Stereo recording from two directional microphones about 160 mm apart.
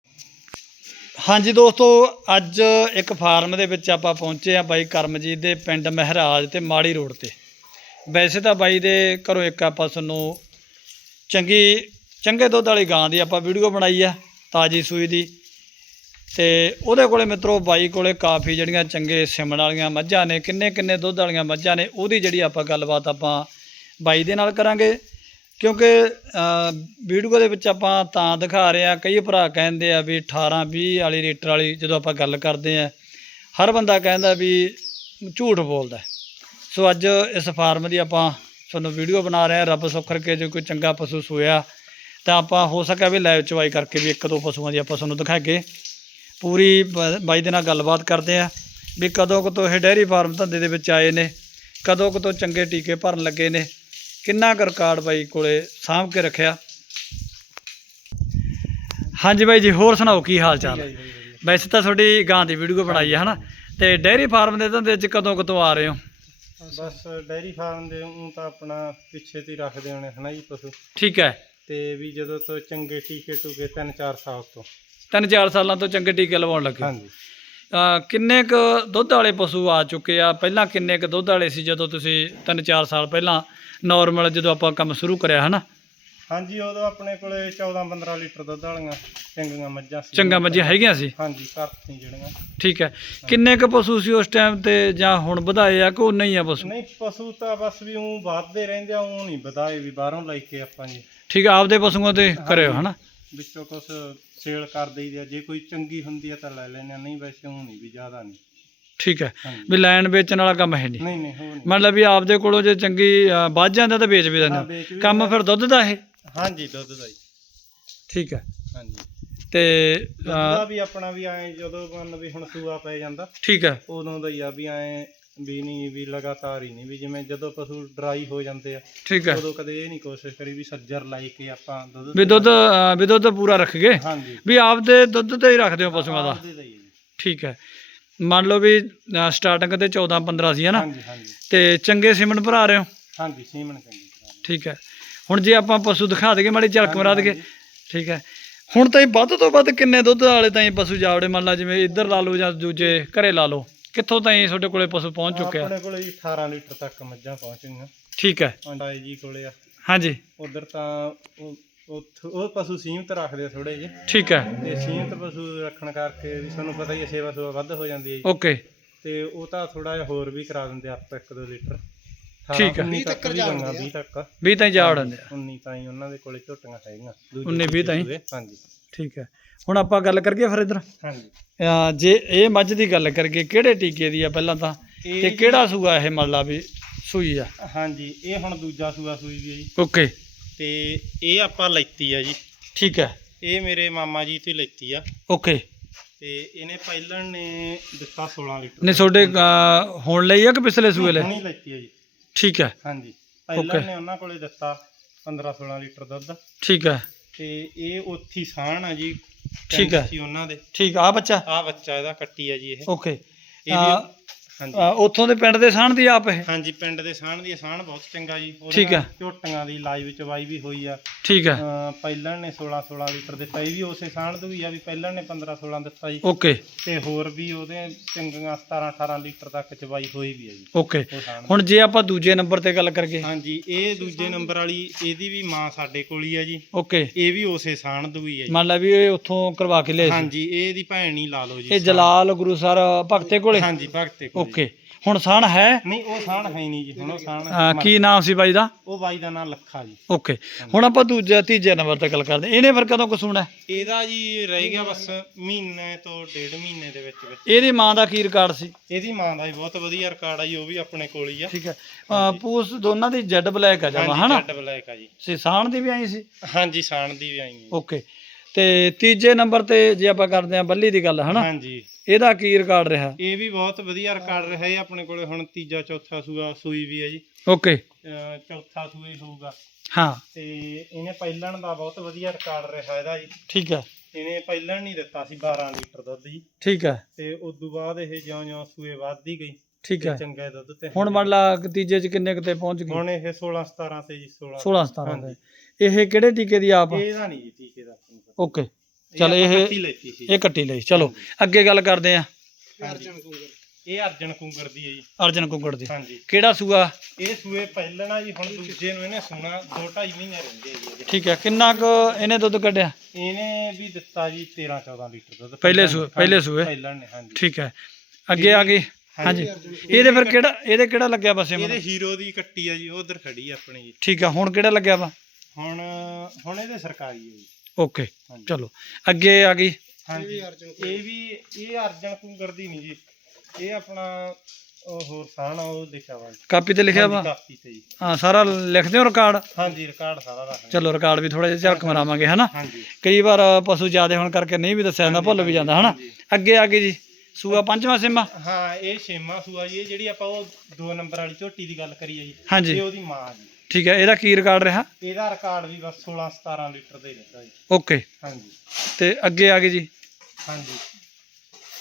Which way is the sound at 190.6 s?
90° right.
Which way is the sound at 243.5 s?
90° right.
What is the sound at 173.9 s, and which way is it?
A man's voice, 20° right (ahead or behind).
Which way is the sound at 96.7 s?
25° right (ahead or behind).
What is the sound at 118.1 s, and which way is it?
Speech, 5° right (ahead or behind).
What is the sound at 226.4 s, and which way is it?
Speech, 10° right (ahead or behind).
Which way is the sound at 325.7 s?
50° right (ahead or behind).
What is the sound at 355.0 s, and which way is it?
Speech, 30° right (ahead or behind).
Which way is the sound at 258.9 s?
90° right.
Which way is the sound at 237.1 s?
90° right.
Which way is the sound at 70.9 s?
5° right (ahead or behind).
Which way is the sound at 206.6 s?
10° right (ahead or behind).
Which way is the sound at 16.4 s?
15° right (ahead or behind).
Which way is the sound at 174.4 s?
10° right (ahead or behind).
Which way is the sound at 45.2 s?
10° right (ahead or behind).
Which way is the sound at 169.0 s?
25° right (ahead or behind).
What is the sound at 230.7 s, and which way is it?
Speech, 10° right (ahead or behind).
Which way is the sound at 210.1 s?
90° right.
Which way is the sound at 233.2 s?
90° right.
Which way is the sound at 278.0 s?
90° right.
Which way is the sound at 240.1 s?
90° right.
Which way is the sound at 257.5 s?
10° right (ahead or behind).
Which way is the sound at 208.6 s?
85° right.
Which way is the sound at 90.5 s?
5° right (ahead or behind).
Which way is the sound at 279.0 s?
20° right (ahead or behind).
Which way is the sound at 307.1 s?
65° right (ahead or behind).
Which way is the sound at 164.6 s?
25° right (ahead or behind).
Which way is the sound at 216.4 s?
75° right (ahead or behind).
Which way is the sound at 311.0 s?
5° right (ahead or behind).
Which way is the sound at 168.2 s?
15° right (ahead or behind).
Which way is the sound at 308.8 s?
90° right.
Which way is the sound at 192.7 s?
10° right (ahead or behind).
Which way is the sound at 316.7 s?
30° right (ahead or behind).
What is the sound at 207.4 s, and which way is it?
Speech, 25° right (ahead or behind).